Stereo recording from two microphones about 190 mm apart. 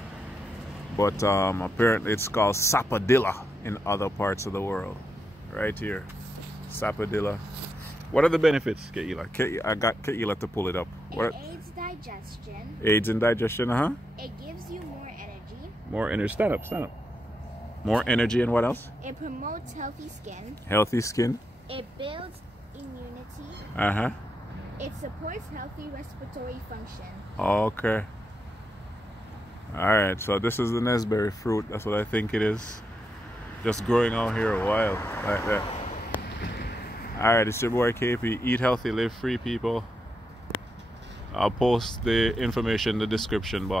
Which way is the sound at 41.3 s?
Centre (ahead or behind).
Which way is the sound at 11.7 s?
45° right (ahead or behind).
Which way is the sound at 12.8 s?
10° left (ahead or behind).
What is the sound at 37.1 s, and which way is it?
Speech, 15° left (ahead or behind).